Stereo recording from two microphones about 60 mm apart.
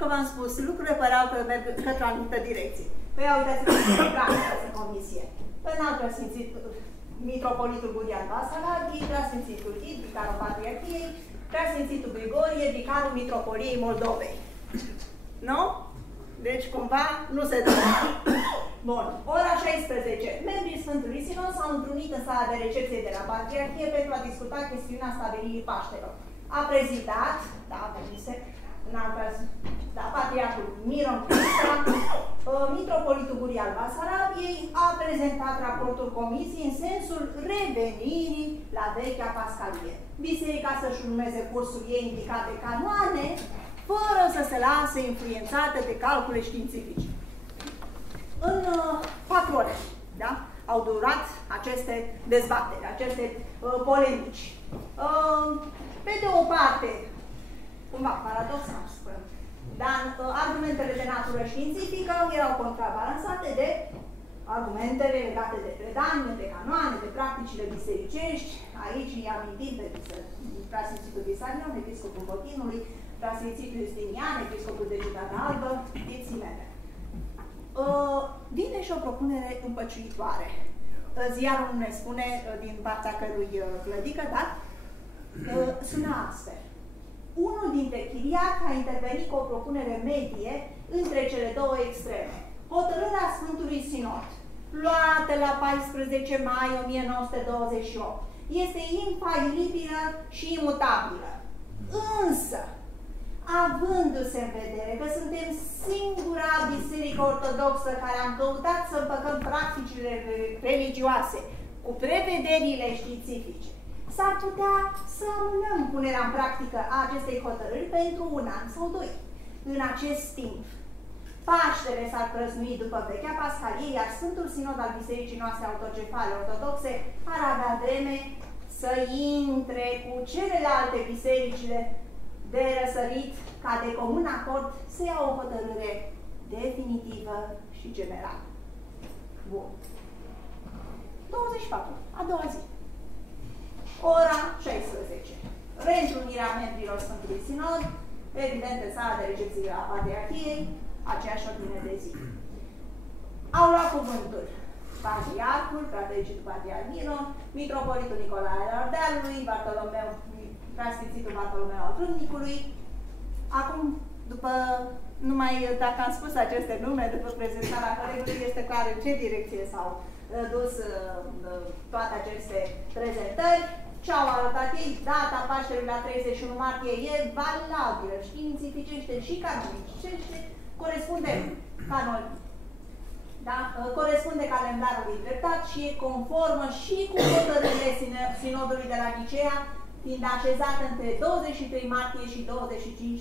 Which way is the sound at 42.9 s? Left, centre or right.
Centre.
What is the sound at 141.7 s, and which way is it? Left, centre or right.
A woman's voice, centre.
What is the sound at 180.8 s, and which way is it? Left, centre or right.
A woman's voice, centre.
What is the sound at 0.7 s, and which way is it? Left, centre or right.
Speech, centre.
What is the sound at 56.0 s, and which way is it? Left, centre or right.
A woman's voice, centre.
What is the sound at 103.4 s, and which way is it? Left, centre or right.
A woman's voice, centre.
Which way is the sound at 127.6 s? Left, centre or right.
Centre.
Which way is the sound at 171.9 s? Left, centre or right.
Centre.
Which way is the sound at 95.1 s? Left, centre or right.
Centre.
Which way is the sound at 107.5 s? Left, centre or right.
Centre.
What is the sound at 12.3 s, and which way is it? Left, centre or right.
Speech, centre.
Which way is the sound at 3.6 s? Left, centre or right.
Right.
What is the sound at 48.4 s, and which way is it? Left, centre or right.
A woman's voice, centre.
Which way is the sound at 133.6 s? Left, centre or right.
Centre.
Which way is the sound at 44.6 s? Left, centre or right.
Right.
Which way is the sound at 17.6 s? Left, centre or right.
Right.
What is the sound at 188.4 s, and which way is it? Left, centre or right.
A woman's voice, right.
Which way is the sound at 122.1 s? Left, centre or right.
Centre.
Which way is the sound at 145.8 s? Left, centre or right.
Centre.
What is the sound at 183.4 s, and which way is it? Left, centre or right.
A woman's voice, centre.